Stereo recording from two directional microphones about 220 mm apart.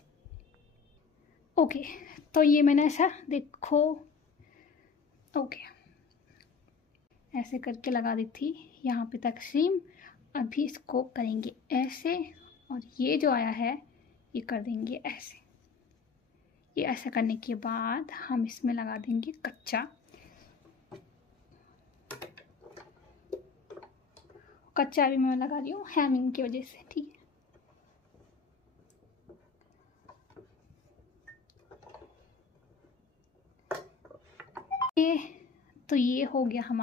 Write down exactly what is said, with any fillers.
Okay okay, तो ये मैंने ऐसा देखो ओके okay, ऐसे करके लगा दी थी यहाँ पे तक सीम। अभी इसको करेंगे ऐसे और ये जो आया है ये कर देंगे ऐसे। ये ऐसा करने के बाद हम इसमें लगा देंगे कच्चा कच्चा भी मैं लगा रही हूँ हैमिंग की वजह से, ठीक है। तो ये हो गया हमारा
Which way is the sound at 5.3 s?
45° left (ahead or behind).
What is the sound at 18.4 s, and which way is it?
A woman's voice, 40° left (ahead or behind).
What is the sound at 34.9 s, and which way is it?
A child's voice, 35° left (ahead or behind).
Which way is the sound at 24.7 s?
40° left (ahead or behind).